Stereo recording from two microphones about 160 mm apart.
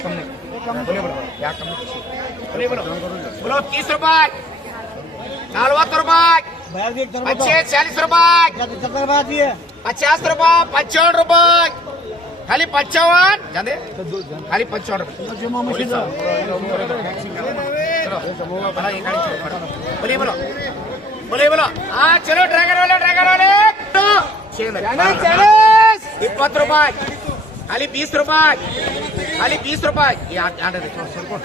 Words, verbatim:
बोलो तीस रुपये, नलवत रुपये, पच्चीस चालीस रुपये, पचास रुपये, पचपन रुपये, खाली पचपन जाने खाली पचपन रुपये। बोलिए बोलो बोलिए बोलो हाँ चलो ड्रैगन वाले ड्रैगन वाले इप्पत रुपये खाली बीस रुपये खाली बीस रुपये।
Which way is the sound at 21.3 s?
5° left (ahead or behind).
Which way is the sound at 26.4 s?
10° left (ahead or behind).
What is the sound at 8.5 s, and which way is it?
Speech, 35° left (ahead or behind).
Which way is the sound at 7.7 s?
Centre (ahead or behind).